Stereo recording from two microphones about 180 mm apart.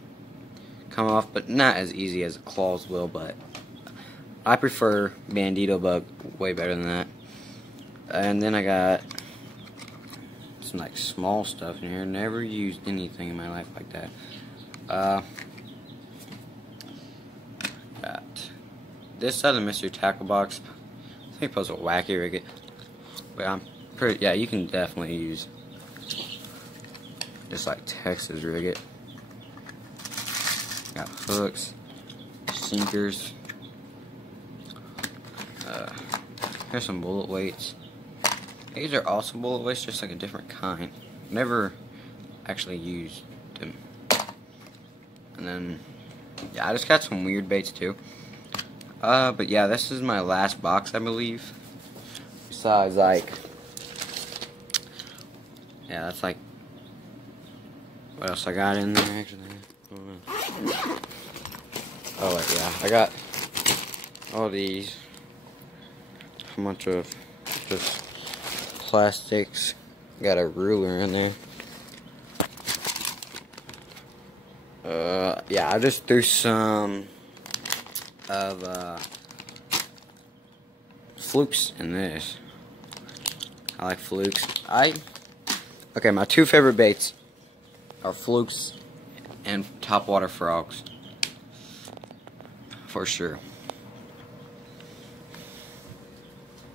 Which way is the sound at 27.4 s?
15° left (ahead or behind).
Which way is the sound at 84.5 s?
25° left (ahead or behind).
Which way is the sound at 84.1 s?
Centre (ahead or behind).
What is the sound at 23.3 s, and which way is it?
Speech, 10° left (ahead or behind).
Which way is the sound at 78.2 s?
Centre (ahead or behind).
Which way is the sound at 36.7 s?
5° left (ahead or behind).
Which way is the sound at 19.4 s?
Centre (ahead or behind).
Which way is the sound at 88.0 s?
30° left (ahead or behind).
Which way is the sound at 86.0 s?
5° right (ahead or behind).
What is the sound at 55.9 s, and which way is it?
Speech, centre (ahead or behind).